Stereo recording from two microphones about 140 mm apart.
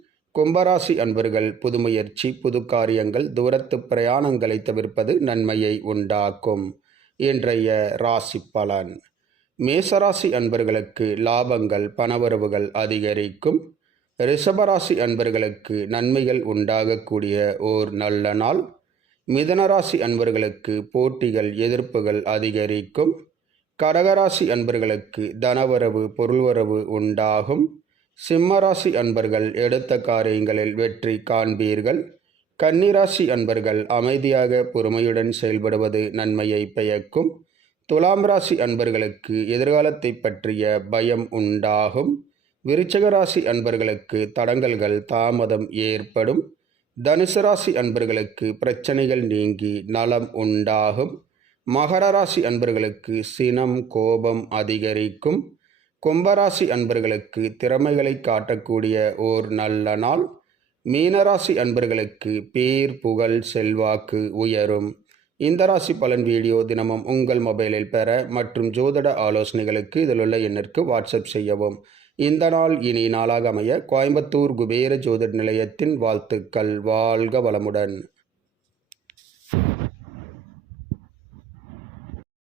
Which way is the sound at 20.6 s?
45° right (ahead or behind).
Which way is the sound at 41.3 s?
40° right (ahead or behind).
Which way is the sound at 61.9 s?
45° right (ahead or behind).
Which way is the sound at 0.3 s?
45° right (ahead or behind).